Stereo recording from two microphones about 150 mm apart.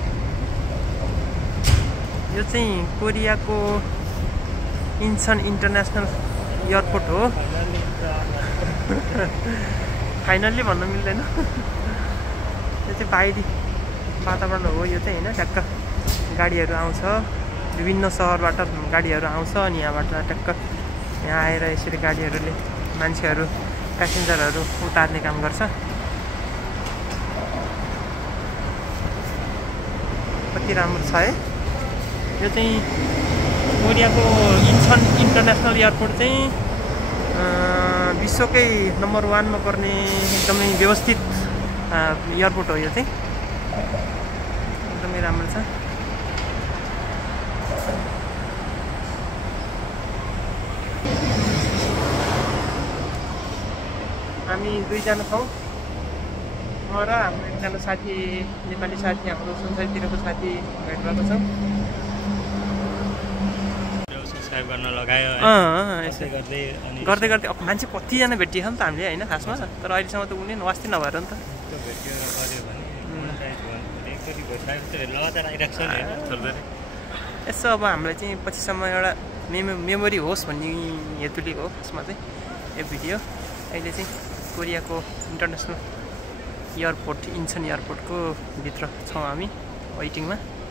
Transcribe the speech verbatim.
यो चाहिँ कोरियाको Incheon international airport हो। फाइनल्ली भन्न मिल्दैन, यो चाहिँ बाहिरी वातावरण हो यो चाहिँ होइन। ट्याक्क गाडीहरू आउँछ, विभिन्न सहरबाट गाडीहरू आउँछ अनि यहाँबाट ट्याक्क यहाँ आएर यसरी गाडीहरूले मान्छेहरू प्यासेन्जरहरू उतार्ने काम गर्छ। कति राम्रो छ है। यो चाहिँ कोरियाको इन्चन इन्टरनेसनल एयरपोर्ट चाहिँ विश्वकै नम्बर वानमा पर्ने एकदमै व्यवस्थित एयरपोर्ट हो। यो चाहिँ एकदमै राम्रो छ। हामी दुईजना छौँ, म र हाम्रो एकजना साथी, नेपाली साथी, हाम्रो संसारतिरको साथी भेट भएको छ। सब्सक्राइब गर्न लगायो यसै गर्दै गर्दै गर्दै अब मान्छे कतिजना भेटियो नि त हामीले होइन खासमा, तर अहिलेसम्म त उनी वास्ती नभएर नि त भेट्यो गर्यो भने एकचोटि भइसकेको लगातार आइरहेको छ नि होइन। यसो अब हामीलाई चाहिँ पछिसम्म एउटा मेमो मेमोरी होस् भन्ने हेतुले हो खासमा चाहिँ यो भिडियो। अहिले चाहिँ कोरियाको इन्टरनेसनल एयरपोर्ट इन्चन एयरपोर्टको भित्र छौँ हामी वेटिङमा।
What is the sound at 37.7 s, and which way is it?
Speech, 20° left (ahead or behind).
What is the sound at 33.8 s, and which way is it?
Speech, 40° left (ahead or behind).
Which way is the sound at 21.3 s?
20° left (ahead or behind).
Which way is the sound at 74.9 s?
85° left.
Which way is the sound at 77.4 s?
5° left (ahead or behind).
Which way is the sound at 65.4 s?
5° left (ahead or behind).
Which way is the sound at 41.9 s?
15° left (ahead or behind).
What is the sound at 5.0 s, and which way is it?
Speech, 15° left (ahead or behind).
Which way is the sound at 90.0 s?
20° left (ahead or behind).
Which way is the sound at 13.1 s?
20° left (ahead or behind).